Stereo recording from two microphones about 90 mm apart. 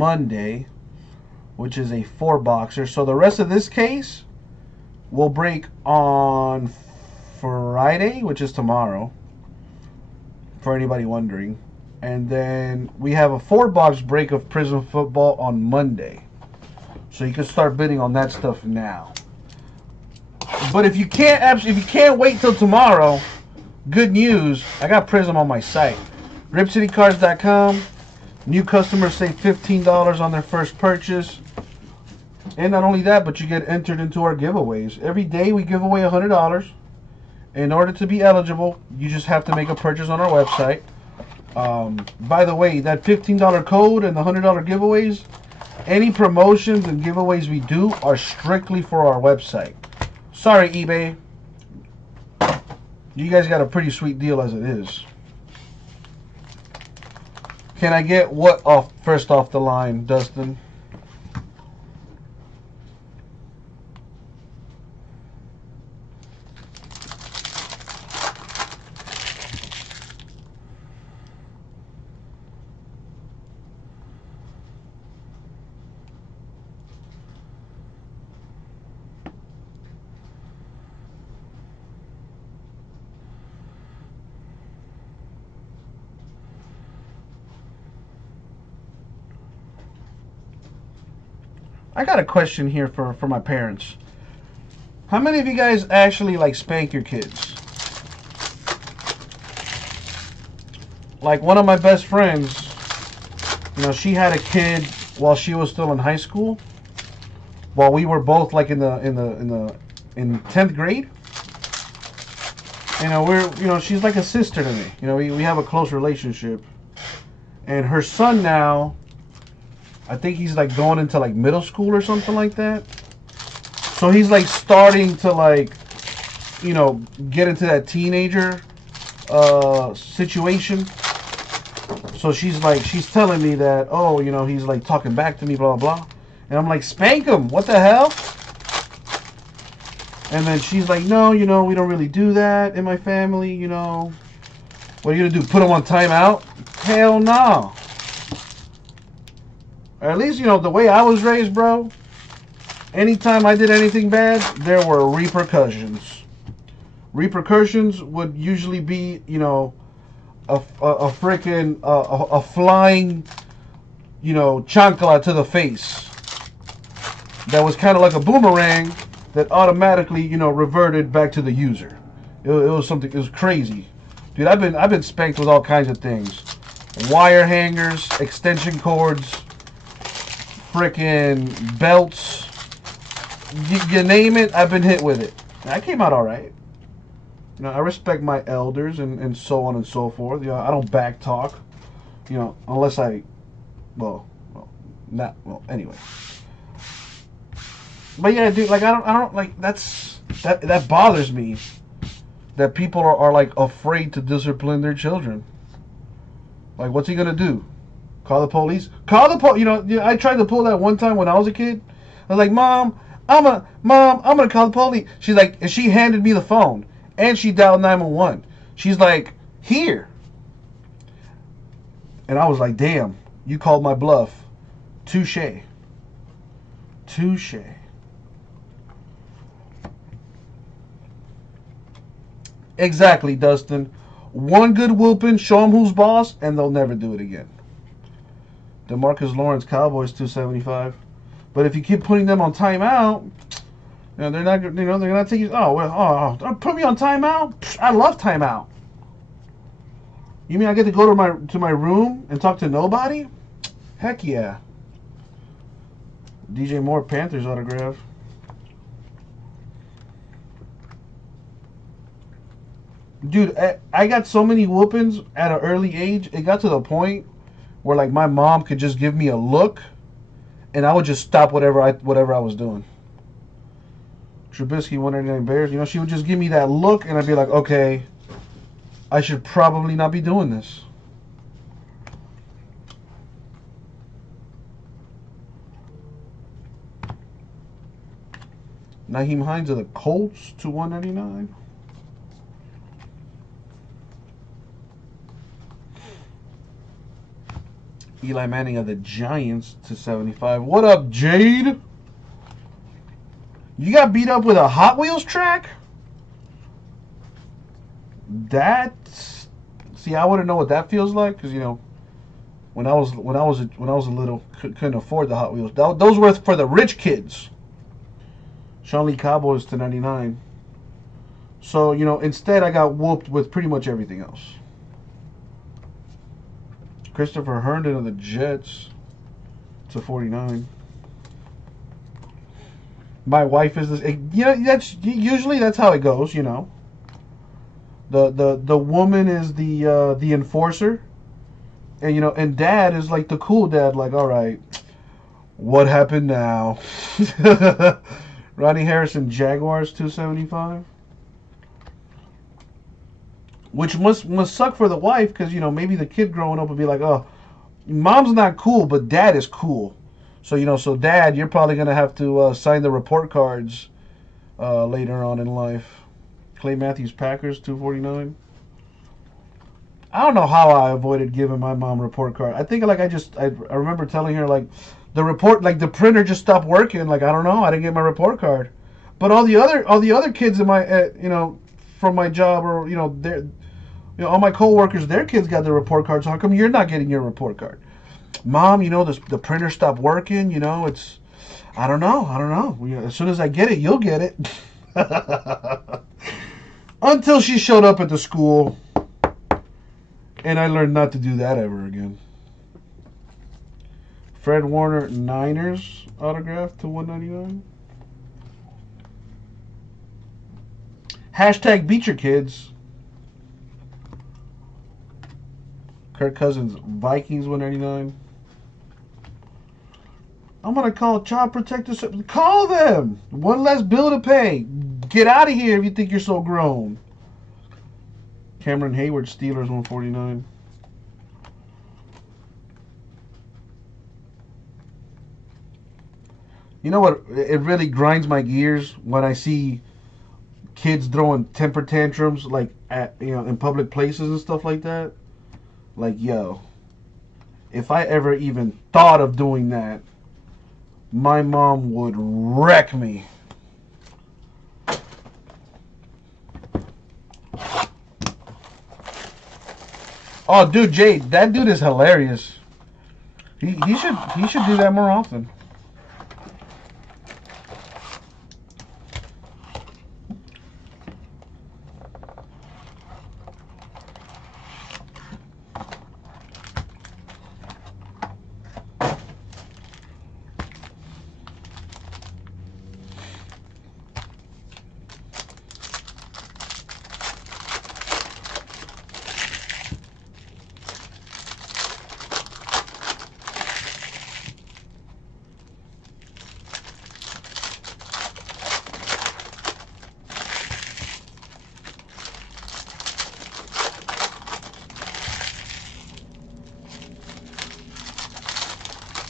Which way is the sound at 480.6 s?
10° left (ahead or behind).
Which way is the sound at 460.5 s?
10° right (ahead or behind).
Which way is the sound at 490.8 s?
5° left (ahead or behind).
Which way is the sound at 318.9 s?
Centre (ahead or behind).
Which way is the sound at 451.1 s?
5° right (ahead or behind).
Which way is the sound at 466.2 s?
10° left (ahead or behind).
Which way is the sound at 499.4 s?
10° left (ahead or behind).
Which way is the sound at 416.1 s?
5° right (ahead or behind).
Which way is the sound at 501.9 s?
5° left (ahead or behind).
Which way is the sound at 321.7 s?
Centre (ahead or behind).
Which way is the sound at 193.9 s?
5° right (ahead or behind).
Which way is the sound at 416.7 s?
Centre (ahead or behind).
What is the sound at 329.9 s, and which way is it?
Speech, 5° right (ahead or behind).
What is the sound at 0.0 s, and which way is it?
Speech, 5° right (ahead or behind).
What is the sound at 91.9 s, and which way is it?
Speech, 15° right (ahead or behind).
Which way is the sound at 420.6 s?
5° right (ahead or behind).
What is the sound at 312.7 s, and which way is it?
Speech, 5° right (ahead or behind).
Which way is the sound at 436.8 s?
10° right (ahead or behind).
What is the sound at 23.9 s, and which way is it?
Speech, 15° right (ahead or behind).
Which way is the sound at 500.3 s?
10° left (ahead or behind).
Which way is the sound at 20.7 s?
10° right (ahead or behind).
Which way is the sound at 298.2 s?
5° right (ahead or behind).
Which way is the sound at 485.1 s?
5° left (ahead or behind).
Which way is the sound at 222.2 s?
5° right (ahead or behind).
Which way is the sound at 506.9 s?
5° left (ahead or behind).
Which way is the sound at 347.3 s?
5° right (ahead or behind).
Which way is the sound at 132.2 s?
5° right (ahead or behind).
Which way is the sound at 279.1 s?
10° right (ahead or behind).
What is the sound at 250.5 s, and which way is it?
A man's voice, 5° right (ahead or behind).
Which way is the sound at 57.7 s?
5° right (ahead or behind).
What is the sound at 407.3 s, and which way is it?
Speech, 10° left (ahead or behind).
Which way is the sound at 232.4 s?
10° right (ahead or behind).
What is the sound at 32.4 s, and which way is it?
Speech, 10° right (ahead or behind).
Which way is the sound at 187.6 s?
5° right (ahead or behind).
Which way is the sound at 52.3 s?
5° right (ahead or behind).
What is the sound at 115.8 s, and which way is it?
Speech, 10° right (ahead or behind).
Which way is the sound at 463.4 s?
15° right (ahead or behind).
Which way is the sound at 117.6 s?
5° right (ahead or behind).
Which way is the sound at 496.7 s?
5° left (ahead or behind).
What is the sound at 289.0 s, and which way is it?
A man's voice, 5° right (ahead or behind).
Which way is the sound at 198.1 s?
5° right (ahead or behind).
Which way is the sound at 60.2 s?
10° right (ahead or behind).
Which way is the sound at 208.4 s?
10° right (ahead or behind).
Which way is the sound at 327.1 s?
5° right (ahead or behind).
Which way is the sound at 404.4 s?
5° right (ahead or behind).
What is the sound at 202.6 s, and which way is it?
Speech, 15° right (ahead or behind).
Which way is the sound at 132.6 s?
5° left (ahead or behind).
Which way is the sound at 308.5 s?
5° right (ahead or behind).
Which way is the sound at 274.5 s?
5° right (ahead or behind).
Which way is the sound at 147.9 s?
5° left (ahead or behind).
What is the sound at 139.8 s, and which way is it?
Speech, 5° left (ahead or behind).